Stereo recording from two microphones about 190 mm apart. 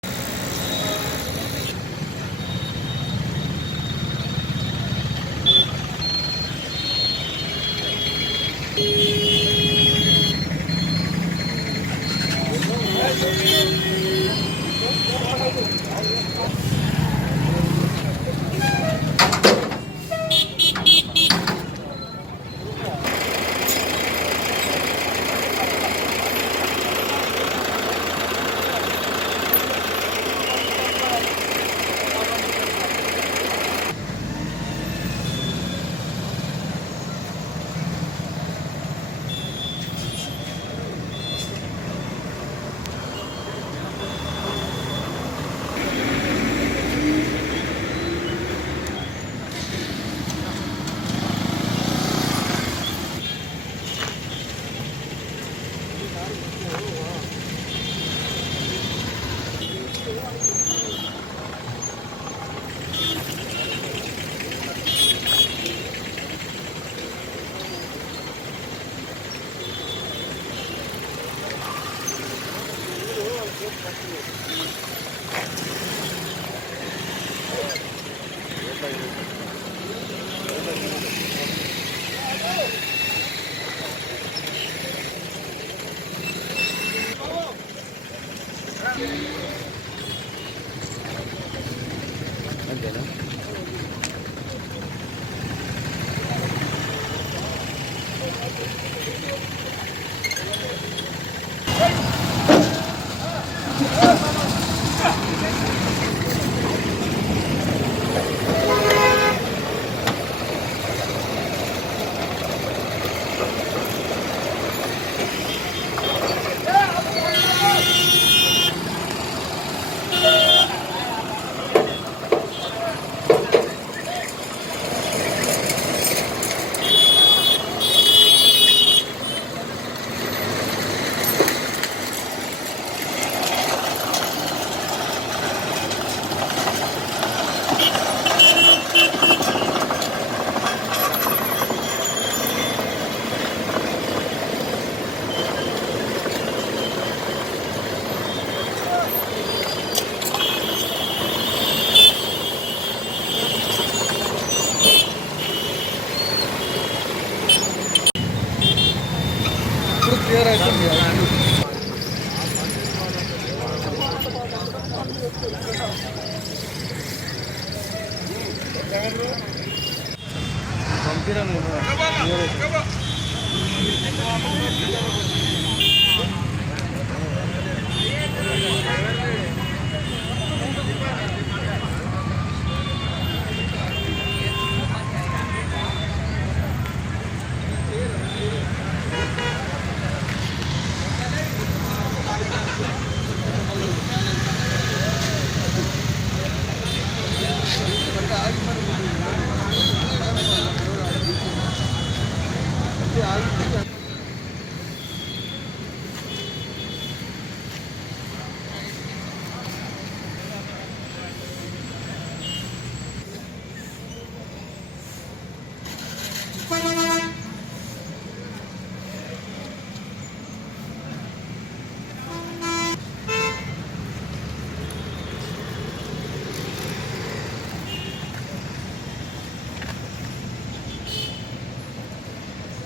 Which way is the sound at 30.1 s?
40° right (ahead or behind).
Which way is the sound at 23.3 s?
45° right (ahead or behind).